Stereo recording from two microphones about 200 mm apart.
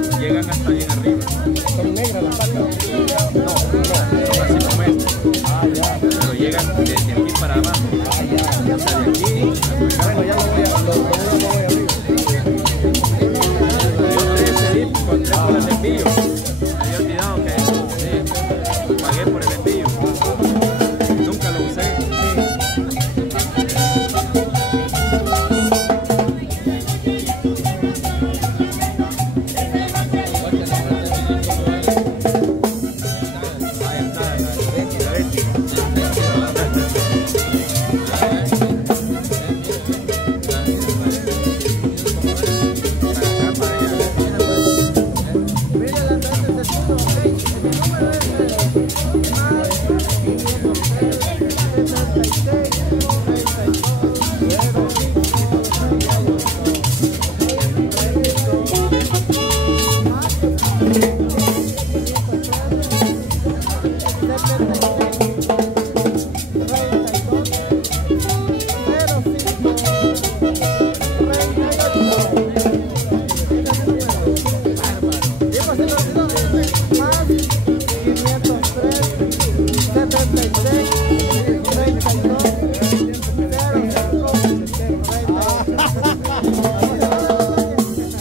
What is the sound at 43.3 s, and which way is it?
Music, 20° right (ahead or behind).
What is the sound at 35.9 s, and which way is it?
Music, 20° right (ahead or behind).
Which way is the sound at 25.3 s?
20° right (ahead or behind).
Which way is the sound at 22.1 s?
25° right (ahead or behind).